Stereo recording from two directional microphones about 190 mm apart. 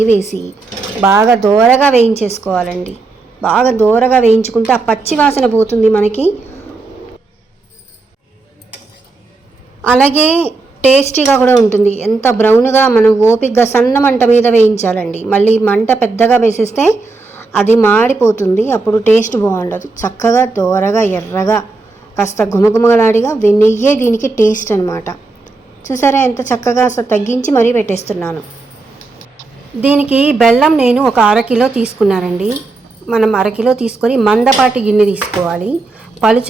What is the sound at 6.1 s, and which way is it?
Speech, 35° left (ahead or behind).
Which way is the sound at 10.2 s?
10° left (ahead or behind).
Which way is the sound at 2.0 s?
35° left (ahead or behind).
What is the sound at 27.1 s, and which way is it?
A woman's voice, 40° left (ahead or behind).